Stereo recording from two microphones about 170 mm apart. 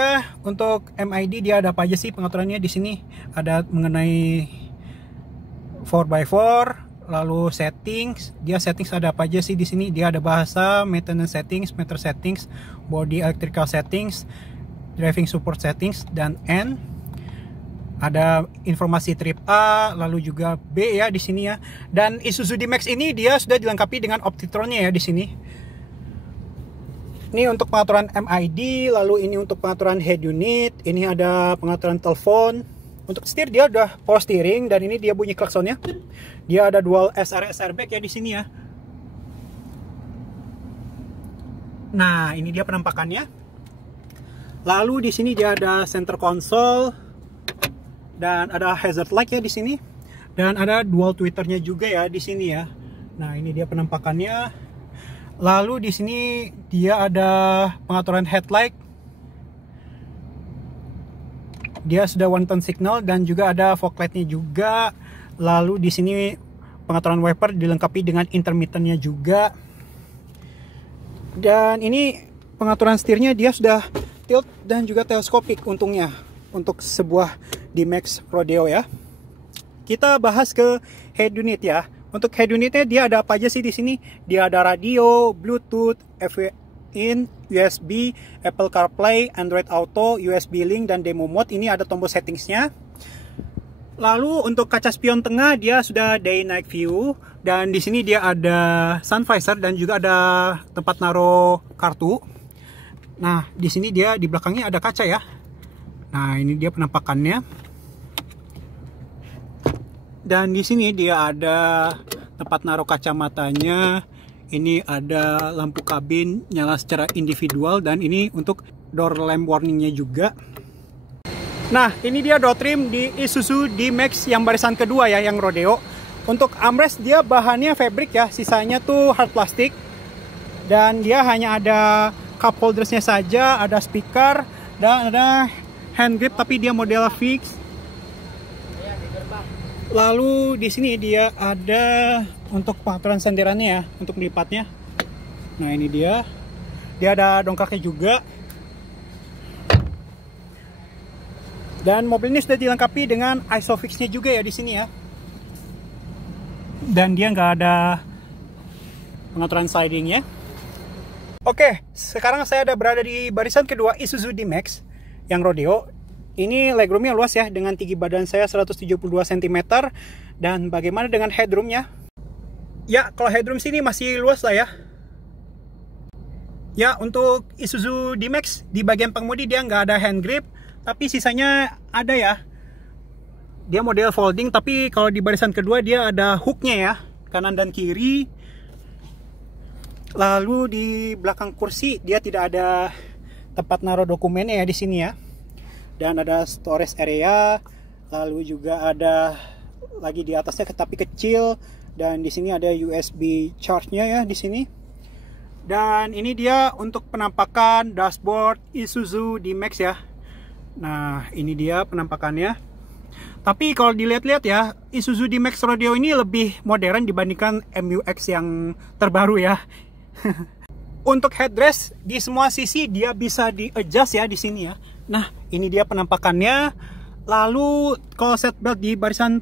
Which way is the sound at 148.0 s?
40° left (ahead or behind).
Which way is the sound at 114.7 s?
40° right (ahead or behind).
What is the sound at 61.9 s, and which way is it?
Speech, 5° right (ahead or behind).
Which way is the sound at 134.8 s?
35° right (ahead or behind).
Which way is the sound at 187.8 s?
15° right (ahead or behind).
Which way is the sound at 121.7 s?
5° left (ahead or behind).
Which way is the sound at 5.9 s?
Centre (ahead or behind).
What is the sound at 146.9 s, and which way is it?
Speech, 20° left (ahead or behind).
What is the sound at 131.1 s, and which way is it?
Speech, 5° right (ahead or behind).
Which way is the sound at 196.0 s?
30° right (ahead or behind).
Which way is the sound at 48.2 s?
10° right (ahead or behind).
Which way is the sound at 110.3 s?
25° right (ahead or behind).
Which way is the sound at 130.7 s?
20° right (ahead or behind).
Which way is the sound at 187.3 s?
35° right (ahead or behind).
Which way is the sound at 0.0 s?
Centre (ahead or behind).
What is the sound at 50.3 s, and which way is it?
Speech, 5° right (ahead or behind).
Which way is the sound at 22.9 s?
Centre (ahead or behind).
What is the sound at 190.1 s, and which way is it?
Speech, centre (ahead or behind).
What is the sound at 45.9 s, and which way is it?
Speech, 10° right (ahead or behind).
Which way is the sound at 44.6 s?
15° right (ahead or behind).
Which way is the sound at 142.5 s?
20° left (ahead or behind).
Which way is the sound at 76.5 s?
15° right (ahead or behind).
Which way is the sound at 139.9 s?
40° left (ahead or behind).